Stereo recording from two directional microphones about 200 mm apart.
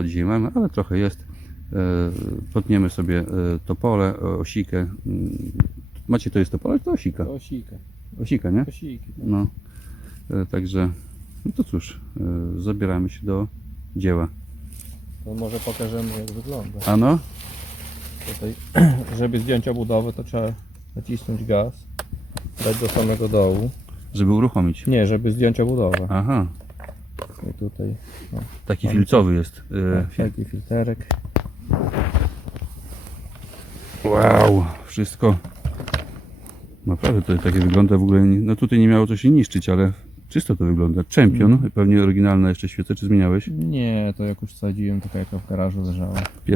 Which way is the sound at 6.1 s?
Centre (ahead or behind).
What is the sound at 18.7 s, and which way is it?
Speech, 25° left (ahead or behind).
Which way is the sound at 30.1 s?
40° left (ahead or behind).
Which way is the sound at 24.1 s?
5° right (ahead or behind).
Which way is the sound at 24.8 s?
40° left (ahead or behind).